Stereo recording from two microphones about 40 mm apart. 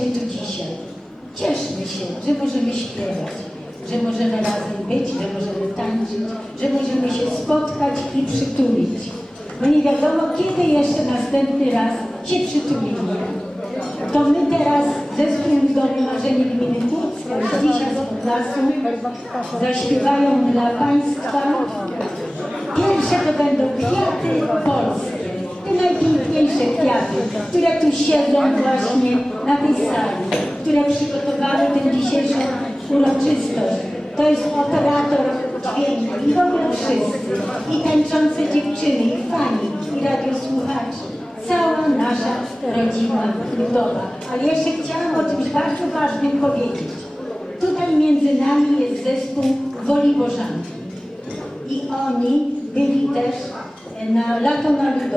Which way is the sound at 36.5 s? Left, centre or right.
Left.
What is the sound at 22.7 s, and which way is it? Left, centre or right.
Speech, centre.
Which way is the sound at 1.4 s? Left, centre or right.
Centre.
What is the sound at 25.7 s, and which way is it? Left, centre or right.
Speech, centre.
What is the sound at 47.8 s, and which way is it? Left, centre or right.
A woman's voice, centre.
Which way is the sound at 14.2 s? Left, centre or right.
Centre.